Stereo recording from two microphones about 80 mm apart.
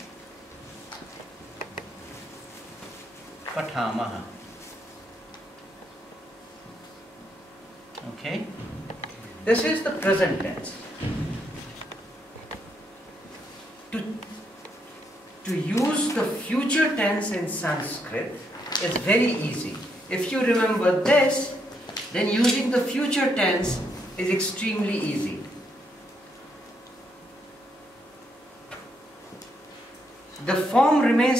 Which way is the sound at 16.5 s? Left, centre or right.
Centre.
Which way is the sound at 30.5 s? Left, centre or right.
Centre.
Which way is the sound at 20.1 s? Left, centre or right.
Centre.